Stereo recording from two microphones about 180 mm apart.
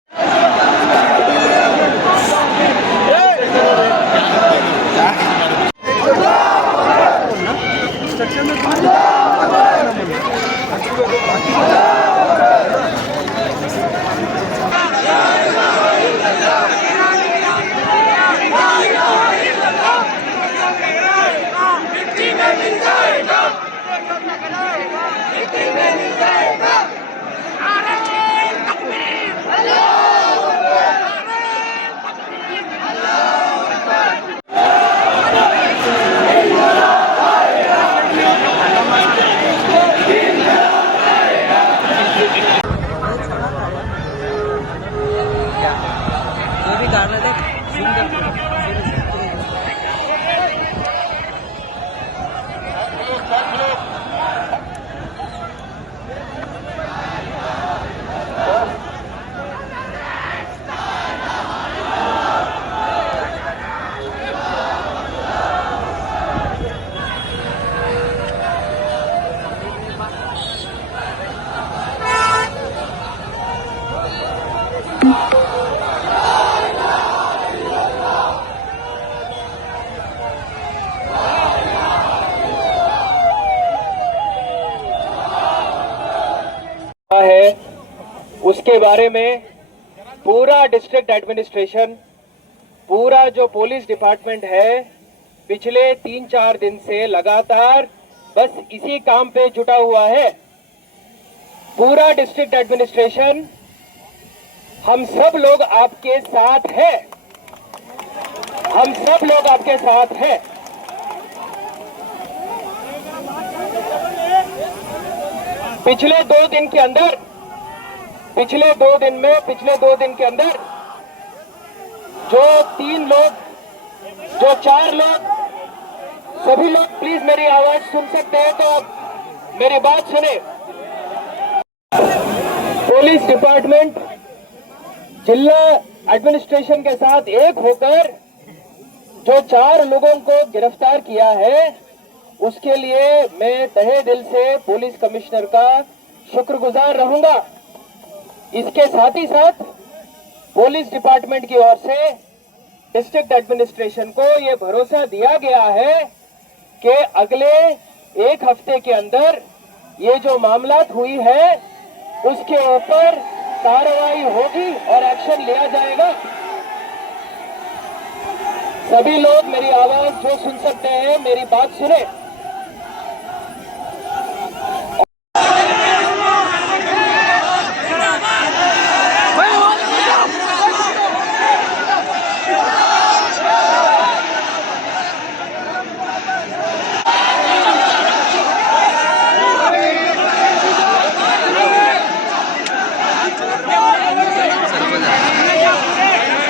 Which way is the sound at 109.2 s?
70° right (ahead or behind).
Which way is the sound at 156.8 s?
55° right (ahead or behind).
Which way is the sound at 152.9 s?
50° right (ahead or behind).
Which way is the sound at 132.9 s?
70° right (ahead or behind).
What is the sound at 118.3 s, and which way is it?
Speech, 65° right (ahead or behind).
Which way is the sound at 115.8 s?
70° right (ahead or behind).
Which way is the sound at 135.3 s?
70° right (ahead or behind).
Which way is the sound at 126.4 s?
60° right (ahead or behind).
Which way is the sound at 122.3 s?
60° right (ahead or behind).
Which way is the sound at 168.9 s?
65° right (ahead or behind).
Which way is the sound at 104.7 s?
60° right (ahead or behind).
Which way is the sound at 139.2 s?
60° right (ahead or behind).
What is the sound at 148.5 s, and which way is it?
Speech, 60° right (ahead or behind).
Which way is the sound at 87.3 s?
65° right (ahead or behind).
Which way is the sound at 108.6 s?
50° right (ahead or behind).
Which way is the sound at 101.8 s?
65° right (ahead or behind).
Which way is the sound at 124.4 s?
60° right (ahead or behind).